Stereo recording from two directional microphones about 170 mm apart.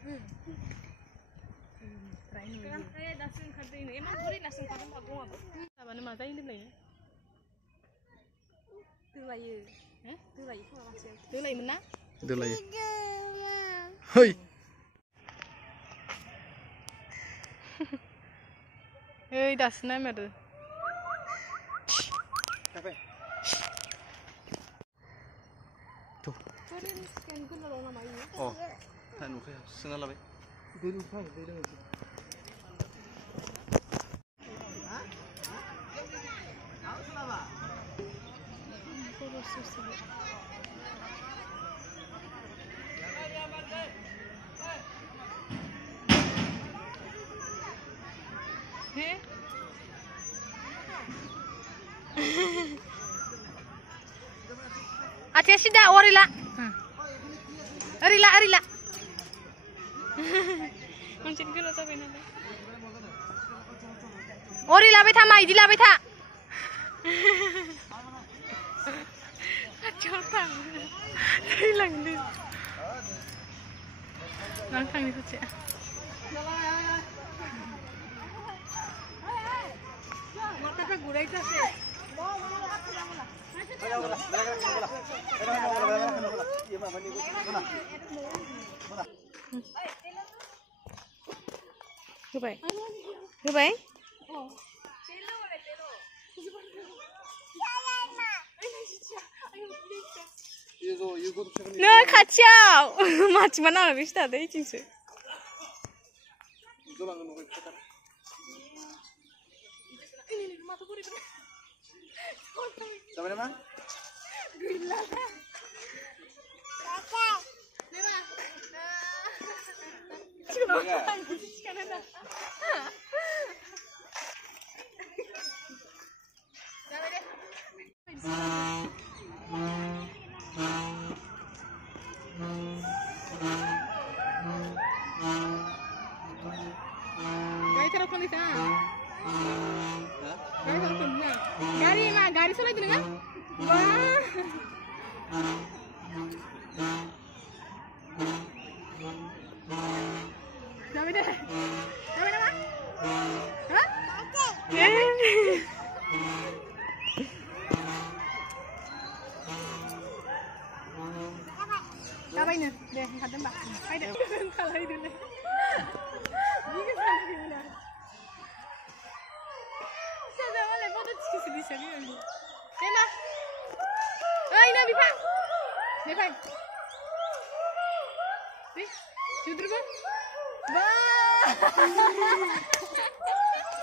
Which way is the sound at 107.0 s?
5° left (ahead or behind).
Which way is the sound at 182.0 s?
65° left (ahead or behind).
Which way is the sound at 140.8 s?
80° left.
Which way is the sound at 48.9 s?
50° left (ahead or behind).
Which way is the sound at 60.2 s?
45° left (ahead or behind).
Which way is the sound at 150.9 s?
70° left (ahead or behind).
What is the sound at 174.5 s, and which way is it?
Run, 80° left.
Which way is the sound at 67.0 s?
30° left (ahead or behind).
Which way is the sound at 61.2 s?
35° left (ahead or behind).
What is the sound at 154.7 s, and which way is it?
Speech, 5° left (ahead or behind).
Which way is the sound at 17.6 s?
5° left (ahead or behind).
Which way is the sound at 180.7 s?
60° left (ahead or behind).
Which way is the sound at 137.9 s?
75° left (ahead or behind).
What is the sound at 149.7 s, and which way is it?
Speech, 15° right (ahead or behind).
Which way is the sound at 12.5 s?
45° left (ahead or behind).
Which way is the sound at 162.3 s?
65° left (ahead or behind).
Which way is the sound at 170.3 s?
70° left (ahead or behind).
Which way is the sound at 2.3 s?
50° left (ahead or behind).